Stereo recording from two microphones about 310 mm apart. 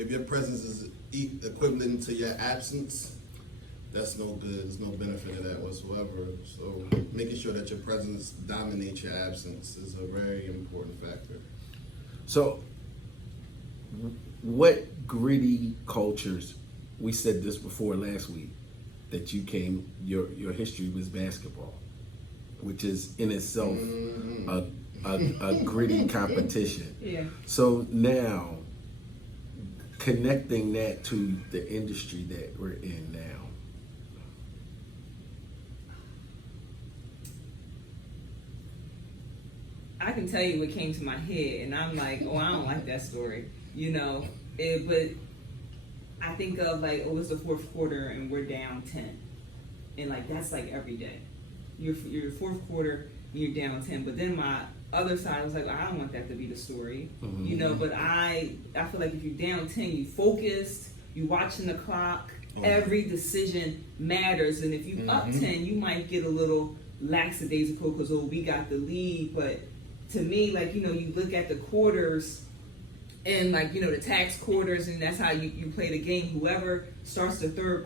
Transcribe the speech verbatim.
If your presence is equivalent to your absence, that's no good. There's no benefit of that whatsoever. So making sure that your presence dominates your absence is a very important factor. So what gritty cultures, we said this before last week, that you came, your your history was basketball, which is in itself mm-hmm. a, a, a gritty competition. Yeah. So now, connecting that to the industry that we're in now, I can tell you what came to my head, and I'm like, oh, I don't like that story, you know. It, but I think of like, oh, it's the fourth quarter and we're down ten, and like that's like every day. You're you're fourth quarter, you're down ten. But then my other side was like, I don't want that to be the story, mm-hmm. you know. But I I feel like if you're down ten, you focused, you watching the clock. Oh. Every decision matters, and if you mm-hmm. up ten, you might get a little lackadaisical because oh, we got the lead, but to me, like, you know, you look at the quarters and, like, you know, the tax quarters, and that's how you, you play the game. Whoever starts the third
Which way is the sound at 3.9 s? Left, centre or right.
Right.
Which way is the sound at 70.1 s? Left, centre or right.
Left.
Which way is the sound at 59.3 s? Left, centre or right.
Left.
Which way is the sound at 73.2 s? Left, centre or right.
Left.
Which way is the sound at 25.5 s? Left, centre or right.
Right.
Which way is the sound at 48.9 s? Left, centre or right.
Left.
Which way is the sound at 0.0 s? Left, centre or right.
Right.